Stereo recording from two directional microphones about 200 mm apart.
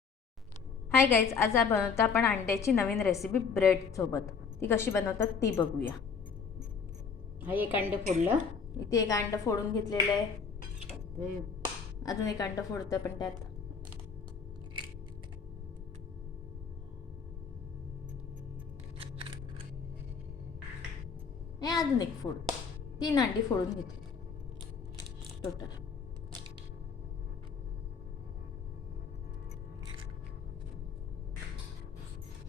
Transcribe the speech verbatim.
Hi guys, आज बनवतो आपण अंड्याची नवीन रेसिपी ब्रेड सोबत. ती कशी बनवतात ती बघूया. हा एक अंडे फोडलं, इथे एक अंडं फोडून घेतलेलं आहे. अजून एक अंडं फोडतो आपण त्यात. हे अजून एक फोड, तीन अंडी फोडून घेतली टोटल.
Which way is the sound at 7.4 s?
10° right (ahead or behind).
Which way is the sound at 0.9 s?
15° left (ahead or behind).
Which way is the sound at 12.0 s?
20° left (ahead or behind).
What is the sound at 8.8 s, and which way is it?
A woman's voice, 15° left (ahead or behind).